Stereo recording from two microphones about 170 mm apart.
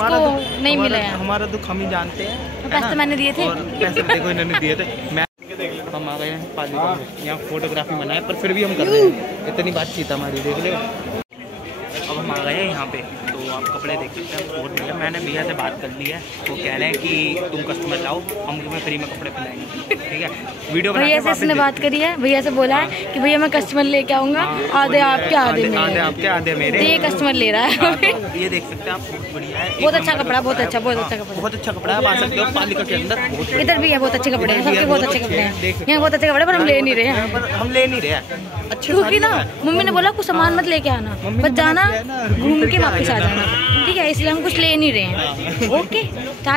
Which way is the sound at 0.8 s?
Centre (ahead or behind).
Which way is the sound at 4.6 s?
25° right (ahead or behind).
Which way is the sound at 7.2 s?
25° right (ahead or behind).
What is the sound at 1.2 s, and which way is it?
Speech, 30° right (ahead or behind).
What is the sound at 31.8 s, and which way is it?
Speech, 25° right (ahead or behind).